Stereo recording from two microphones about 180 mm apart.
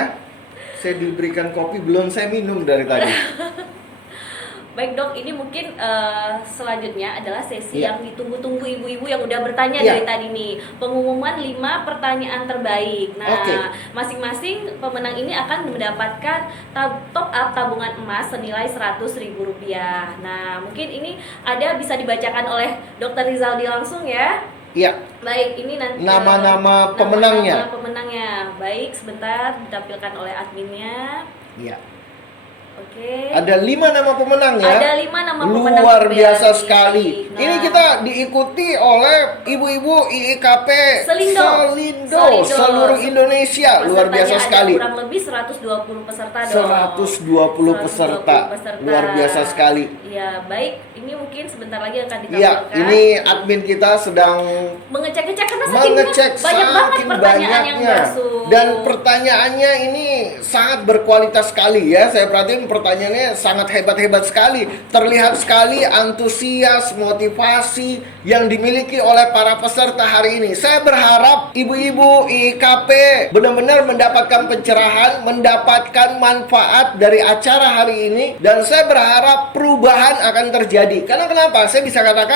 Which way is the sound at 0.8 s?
60° left (ahead or behind).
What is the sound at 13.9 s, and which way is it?
A woman's voice, 5° left (ahead or behind).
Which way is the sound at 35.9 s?
55° left (ahead or behind).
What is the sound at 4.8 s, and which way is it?
A woman's voice, 5° left (ahead or behind).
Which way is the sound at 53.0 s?
60° left (ahead or behind).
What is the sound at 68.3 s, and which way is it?
A woman's voice, 65° left (ahead or behind).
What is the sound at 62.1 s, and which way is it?
A woman's voice, 70° left (ahead or behind).